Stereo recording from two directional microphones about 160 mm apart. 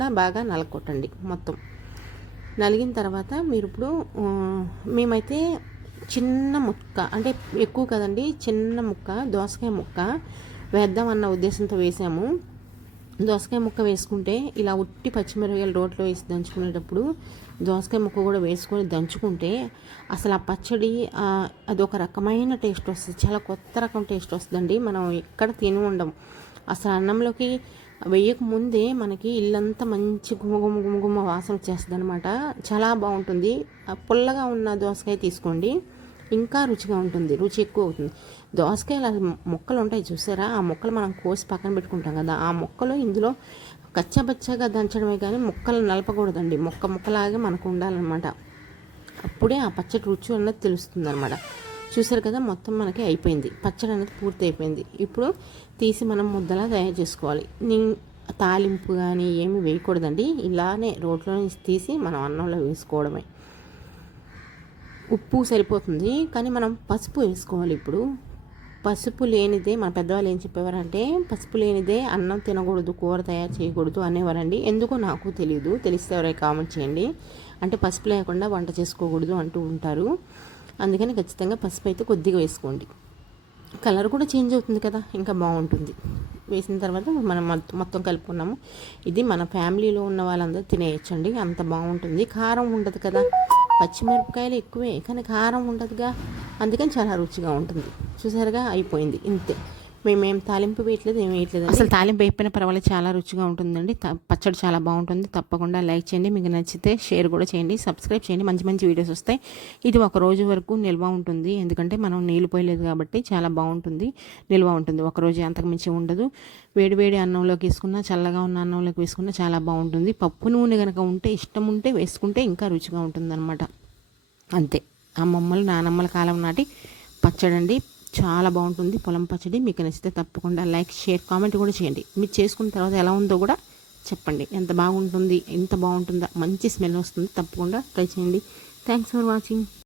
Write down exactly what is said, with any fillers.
బాగా నలకొట్టండి మొత్తం. నలిగిన తర్వాత మీరు ఇప్పుడు మేమైతే చిన్న ముక్క అంటే ఎక్కువ కదండి, చిన్న ముక్క దోసకాయ ముక్క వేద్దామన్న ఉద్దేశంతో వేసాము. దోసకాయ ముక్క వేసుకుంటే ఇలా ఉట్టి పచ్చిమిరపకాయలు రోట్లో వేసి దంచుకునేటప్పుడు దోసకాయ ముక్క కూడా వేసుకొని దంచుకుంటే అసలు ఆ పచ్చడి అదొక రకమైన టేస్ట్ వస్తుంది, చాలా కొత్త రకం టేస్ట్ వస్తుందండి. మనం ఎక్కడ తిని ఉండం, అసలు అన్నంలోకి వేయక ముందే మనకి ఇల్లంతా మంచి గుమ గుమ గుమ గుమ వాసన వచ్చేస్తుంది అనమాట. చాలా బాగుంటుంది. పుల్లగా ఉన్న దోసకాయ తీసుకోండి, ఇంకా రుచిగా ఉంటుంది, రుచి ఎక్కువ అవుతుంది. దోసకాయలు మొక్కలు ఉంటాయి చూసారా, ఆ మొక్కలు మనం కోసి పక్కన పెట్టుకుంటాం కదా, ఆ మొక్కలు ఇందులో కచ్చాబచ్చాగా దంచడమే కానీ మొక్కలు నలపకూడదండి. మొక్క మొక్కలాగే మనకు ఉండాలన్నమాట. అప్పుడే ఆ పచ్చడి రుచి అన్నది తెలుస్తుంది అనమాట. చూసారు కదా, మొత్తం మనకి అయిపోయింది, పచ్చడి అనేది పూర్తి అయిపోయింది. ఇప్పుడు తీసి మనం ముద్దలా తయారు చేసుకోవాలి. నీ తాలింపు కానీ ఏమి వేయకూడదండి, ఇలానే రోట్లో నుంచి తీసి మనం అన్నంలో వేసుకోవడమే. ఉప్పు సరిపోతుంది, కానీ మనం పసుపు వేసుకోవాలి. ఇప్పుడు పసుపు లేనిదే మన పెద్దవాళ్ళు ఏం చెప్పేవారంటే పసుపు లేనిదే అన్నం తినకూడదు, కూర తయారు చేయకూడదు అనేవారండి. ఎందుకో నాకు తెలియదు, తెలిస్తే ఎవరైనా కామెంట్ చేయండి. అంటే పసుపు లేకుండా వంట చేసుకోకూడదు అంటూ ఉంటారు. అందుకని ఖచ్చితంగా పసుపు అయితే కొద్దిగా వేసుకోండి. కలర్ కూడా చేంజ్ అవుతుంది కదా, ఇంకా బాగుంటుంది. వేసిన తర్వాత మనం మొత్తం కలుపుకున్నాము. ఇది మన ఫ్యామిలీలో ఉన్న వాళ్ళందరూ తినేయచ్చండి, అంత బాగుంటుంది. కారం ఉండదు కదా, పచ్చిమిరపకాయలు ఎక్కువే కానీ కారం ఉండదుగా, అందుకని చాలా రుచిగా ఉంటుంది. చూసారుగా, అయిపోయింది, ఇంతే. మేమేం తాలింపు వేయట్లేదు, ఏం వేయట్లేదు. అసలు తాలింపు వేయకపోయినా పర్వాలేదు, చాలా రుచిగా ఉంటుందండి. పచ్చడి చాలా బాగుంటుంది. తప్పకుండా లైక్ చేయండి, మీకు నచ్చితే షేర్ కూడా చేయండి, సబ్స్క్రైబ్ చేయండి. మంచి మంచి వీడియోస్ వస్తాయి. ఇది ఒక రోజు వరకు నిల్వ ఉంటుంది, ఎందుకంటే మనం నీళ్ళు పోయలేదు కాబట్టి చాలా బాగుంటుంది, నిల్వ ఉంటుంది. ఒక రోజు అంతకుమించి ఉండదు. వేడి వేడి అన్నంలోకి వేసుకున్నా, చల్లగా ఉన్న అన్నంలోకి వేసుకున్నా చాలా బాగుంటుంది. పప్పు నూనె కనుక ఉంటే, ఇష్టం ఉంటే వేసుకుంటే ఇంకా రుచిగా ఉంటుంది అనమాట. అంతే, అమ్మమ్మలు నానమ్మల కాలం నాటి పచ్చడి అండి, చాలా బాగుంటుంది. పొలం పచ్చడి మీకు నచ్చితే తప్పకుండా లైక్ షేర్ కామెంట్ కూడా చేయండి. మీరు చేసుకున్న తర్వాత ఎలా ఉందో కూడా చెప్పండి. ఎంత బాగుంటుంది, ఎంత బాగుంటుందా, మంచి స్మెల్ వస్తుంది. తప్పకుండా ట్రై చేయండి. Thanks for watching.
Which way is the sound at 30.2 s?
20° right (ahead or behind).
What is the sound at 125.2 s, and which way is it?
Speech, 35° right (ahead or behind).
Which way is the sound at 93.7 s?
30° right (ahead or behind).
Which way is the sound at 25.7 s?
20° right (ahead or behind).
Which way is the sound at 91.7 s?
20° right (ahead or behind).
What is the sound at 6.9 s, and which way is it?
A woman's voice, 30° right (ahead or behind).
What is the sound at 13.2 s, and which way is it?
A woman's voice, 30° right (ahead or behind).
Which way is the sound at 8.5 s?
15° right (ahead or behind).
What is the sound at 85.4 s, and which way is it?
A woman's voice, 20° right (ahead or behind).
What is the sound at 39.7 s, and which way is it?
A woman's voice, 30° right (ahead or behind).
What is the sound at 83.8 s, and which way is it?
A woman's voice, 30° right (ahead or behind).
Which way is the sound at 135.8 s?
35° right (ahead or behind).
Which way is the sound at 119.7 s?
35° right (ahead or behind).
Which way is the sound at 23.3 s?
30° right (ahead or behind).